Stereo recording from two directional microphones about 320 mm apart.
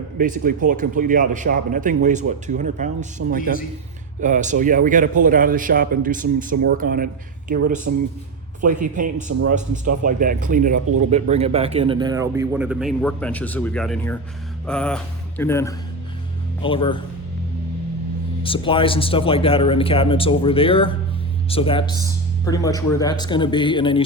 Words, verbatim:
basically pull it completely out of the shop, and that thing weighs what, two hundred pounds, something like Easy. that. Uh, so yeah, we got to pull it out of the shop and do some some work on it, get rid of some flaky paint and some rust and stuff like that, and clean it up a little bit, bring it back in, and then that'll be one of the main workbenches that we've got in here. Uh, and then all of our supplies and stuff like that are in the cabinets over there. So that's pretty much where that's going to be. And then you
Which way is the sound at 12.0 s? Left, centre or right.
Centre.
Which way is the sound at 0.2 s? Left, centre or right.
Right.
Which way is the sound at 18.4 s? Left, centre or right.
Centre.